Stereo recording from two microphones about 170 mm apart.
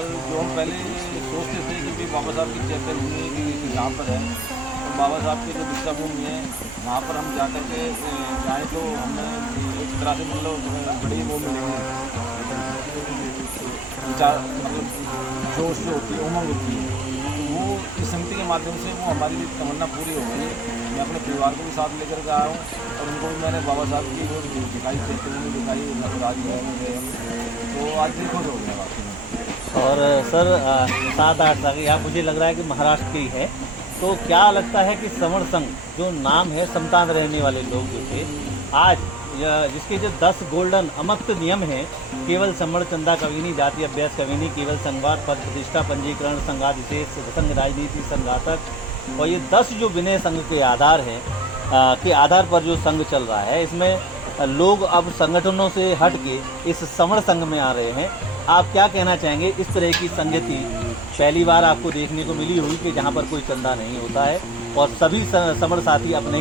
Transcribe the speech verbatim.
जो हम पहले सोचते थे कि बाबा साहब की चैतन्य भूमि यहाँ पर है, तो बाबा साहब की जो दीक्षा भूमि है वहाँ पर हम जा कर के जाएँ तो हमें एक तरह से मतलब बड़ी वो मिलेंगे विचार, मतलब जोश जो होती है, उमंग होती है, तो वो इस समिति के माध्यम से वो हमारी तमन्ना पूरी हो गई। मैं अपने परिवार को भी साथ लेकर के आया हूँ और उनको भी मैंने बाबा साहब की वो दिखाई चैतन्य दिखाई राजमहल में गए, तो आज भी खुश हो गया वाकई में। और सर सात आठ साल यहाँ मुझे लग रहा है कि महाराष्ट्र की है, तो क्या लगता है कि समर संघ जो नाम है, समतान रहने वाले लोग जो थे, आज जिसके जो दस गोल्डन अमर्त्य नियम हैं, केवल समर चंदा कविनी, जाति अभ्यास कविनी, केवल संवाद, पद प्रतिष्ठा, पंजीकरण, संघाधिशेष, संघ राजनीति, संघातक, और ये दस जो विनय संघ के आधार हैं के आधार पर जो संघ चल रहा है, इसमें लोग अब संगठनों से हट के इस समर संघ में आ रहे हैं। आप क्या कहना चाहेंगे? इस तरह की संगति पहली बार आपको देखने को मिली हुई कि जहाँ पर कोई चंदा नहीं होता है और सभी समर साथी अपने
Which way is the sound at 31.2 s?
30° left (ahead or behind).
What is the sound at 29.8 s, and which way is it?
Speech, 30° left (ahead or behind).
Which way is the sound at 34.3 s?
30° left (ahead or behind).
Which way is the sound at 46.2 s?
35° left (ahead or behind).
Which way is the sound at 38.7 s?
35° left (ahead or behind).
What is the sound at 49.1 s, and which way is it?
Speech, 35° left (ahead or behind).